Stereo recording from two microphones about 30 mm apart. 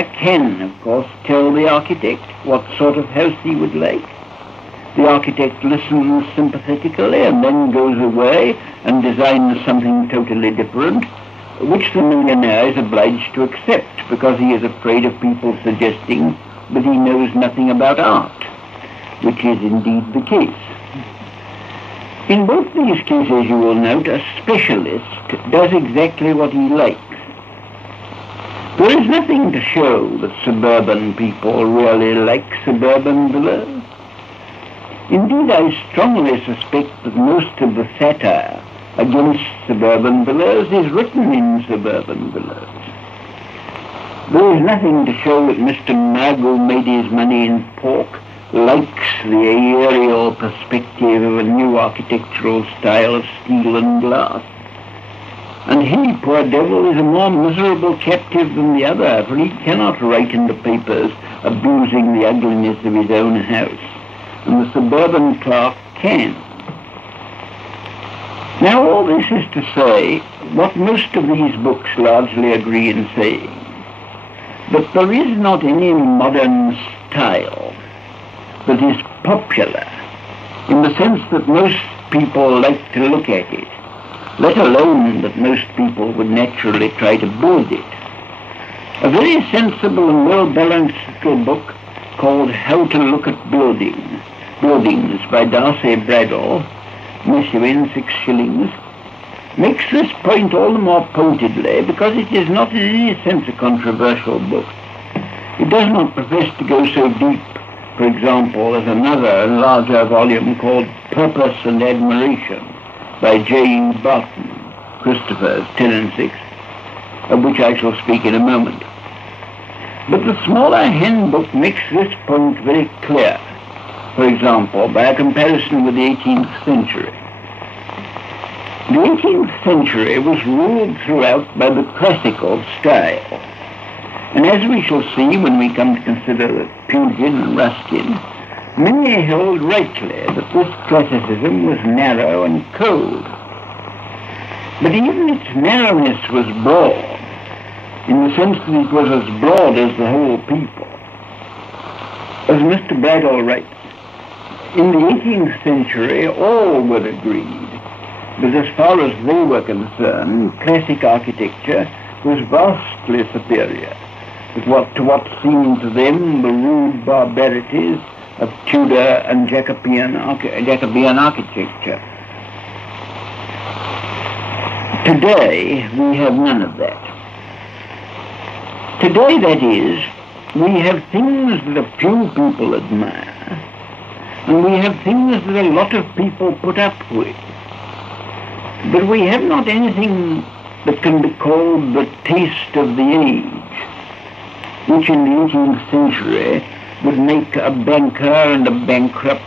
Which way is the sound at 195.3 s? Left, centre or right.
Left.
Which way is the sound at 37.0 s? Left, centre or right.
Left.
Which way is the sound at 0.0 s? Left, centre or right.
Left.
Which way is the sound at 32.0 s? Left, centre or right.
Left.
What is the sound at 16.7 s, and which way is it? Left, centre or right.
A man's voice, left.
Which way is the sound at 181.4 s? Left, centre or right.
Left.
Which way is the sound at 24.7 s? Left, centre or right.
Left.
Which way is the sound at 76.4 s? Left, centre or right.
Left.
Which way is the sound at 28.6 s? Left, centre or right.
Centre.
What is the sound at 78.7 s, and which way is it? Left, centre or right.
A man's voice, left.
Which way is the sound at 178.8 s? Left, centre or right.
Left.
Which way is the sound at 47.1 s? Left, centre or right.
Left.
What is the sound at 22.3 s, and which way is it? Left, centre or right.
Speech, left.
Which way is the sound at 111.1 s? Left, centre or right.
Left.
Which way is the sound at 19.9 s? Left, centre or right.
Left.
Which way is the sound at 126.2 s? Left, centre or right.
Centre.